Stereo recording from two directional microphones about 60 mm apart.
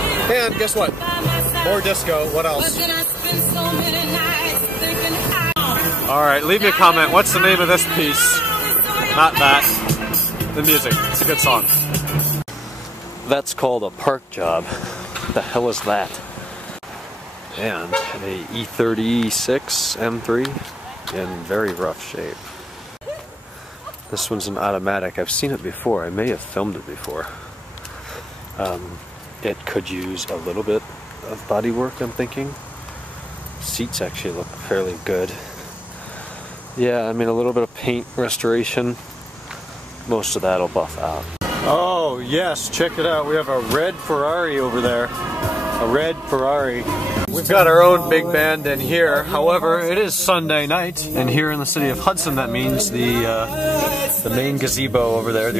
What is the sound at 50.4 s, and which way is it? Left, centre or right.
Speech, centre.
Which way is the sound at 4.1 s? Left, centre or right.
Right.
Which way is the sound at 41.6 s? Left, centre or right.
Centre.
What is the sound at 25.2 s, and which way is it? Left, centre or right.
Speech, centre.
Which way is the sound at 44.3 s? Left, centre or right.
Centre.